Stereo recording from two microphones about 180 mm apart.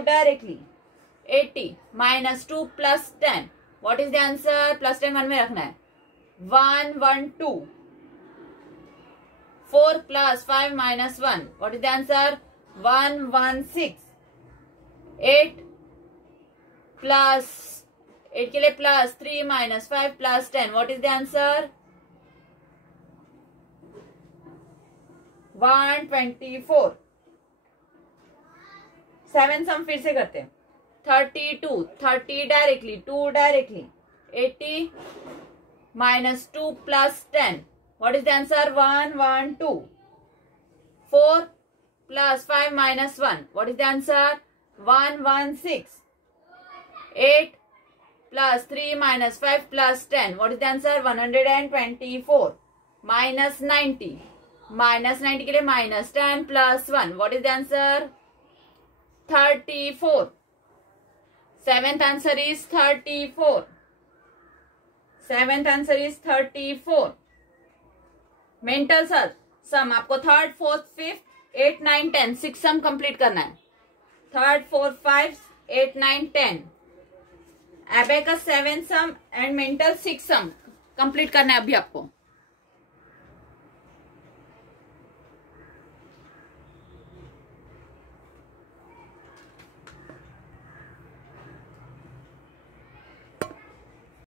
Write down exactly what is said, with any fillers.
Directly eighty minus two plus ten. What is the answer? Plus ten one में रखना है. One one two. Four plus five minus one. What is the answer? One one six. Eight plus eight के लिए plus three minus five plus ten. What is the answer? One twenty four. Seven सम फिर से करते हैं. Thirty two. Thirty directly. To directly. Eighty minus two plus ten. What is the answer? One one two. Four plus five minus one. What is the answer? One one six. Eight plus three minus five plus ten. What is the answer? One hundred and twenty four. Minus ninety. Minus ninety के लिए minus ten plus one. What is the answer? Thirty four. Seventh answer is thirty four. Seventh answer is thirty four. Mental sir सम आपको third fourth fifth eight nine ten six sum complete करना है. Third fourth five eight nine ten. Abacus seven some and mental six sum complete करना है अभी आपको.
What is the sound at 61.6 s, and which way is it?
A woman's voice, 45° left (ahead or behind).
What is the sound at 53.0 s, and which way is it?
A woman's voice, 40° left (ahead or behind).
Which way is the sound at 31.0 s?
45° left (ahead or behind).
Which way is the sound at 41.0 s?
40° left (ahead or behind).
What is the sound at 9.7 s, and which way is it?
A woman's voice, 40° left (ahead or behind).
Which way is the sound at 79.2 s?
55° left (ahead or behind).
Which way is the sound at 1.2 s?
40° left (ahead or behind).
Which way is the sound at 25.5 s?
40° left (ahead or behind).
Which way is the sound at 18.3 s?
40° left (ahead or behind).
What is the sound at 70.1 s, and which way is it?
A woman's voice, 45° left (ahead or behind).